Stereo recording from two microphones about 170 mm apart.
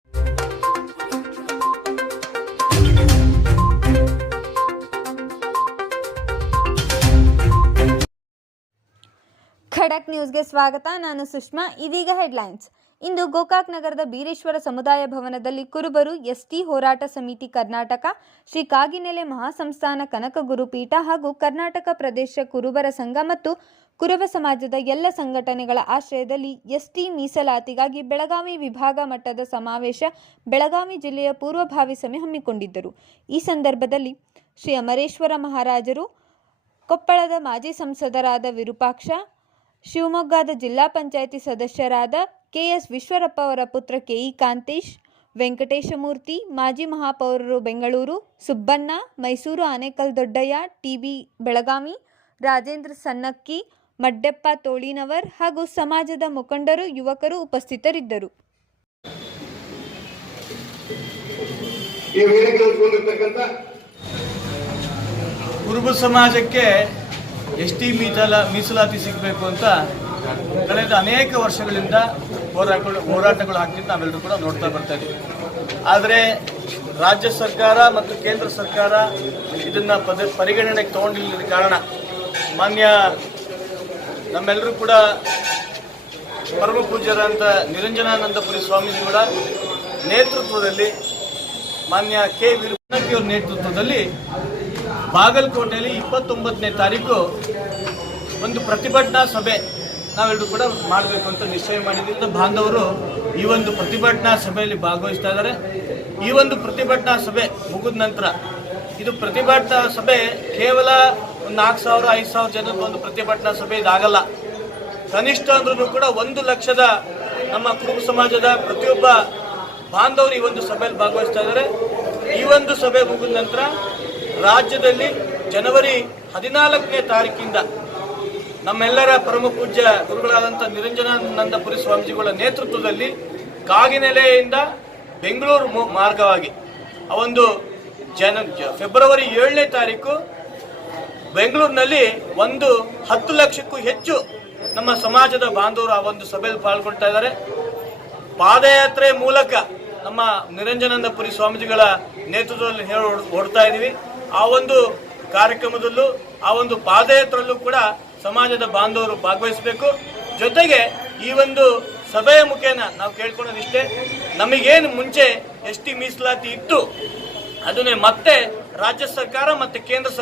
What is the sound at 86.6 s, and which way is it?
A man's voice, 10° right (ahead or behind).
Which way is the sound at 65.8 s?
5° right (ahead or behind).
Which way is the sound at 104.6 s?
Centre (ahead or behind).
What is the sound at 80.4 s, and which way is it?
A man's voice, 10° right (ahead or behind).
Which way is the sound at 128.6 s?
Centre (ahead or behind).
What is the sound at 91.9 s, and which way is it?
A man's voice, 10° right (ahead or behind).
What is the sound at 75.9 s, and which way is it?
A man's voice, 5° right (ahead or behind).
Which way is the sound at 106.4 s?
5° right (ahead or behind).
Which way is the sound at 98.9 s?
5° right (ahead or behind).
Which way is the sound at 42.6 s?
25° right (ahead or behind).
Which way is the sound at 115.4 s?
5° right (ahead or behind).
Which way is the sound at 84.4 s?
Centre (ahead or behind).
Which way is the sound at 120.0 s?
Centre (ahead or behind).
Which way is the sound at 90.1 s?
10° right (ahead or behind).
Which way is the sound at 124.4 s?
Centre (ahead or behind).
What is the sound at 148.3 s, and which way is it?
A man's voice, centre (ahead or behind).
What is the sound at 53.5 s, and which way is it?
A woman's voice, 35° right (ahead or behind).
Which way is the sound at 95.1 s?
5° right (ahead or behind).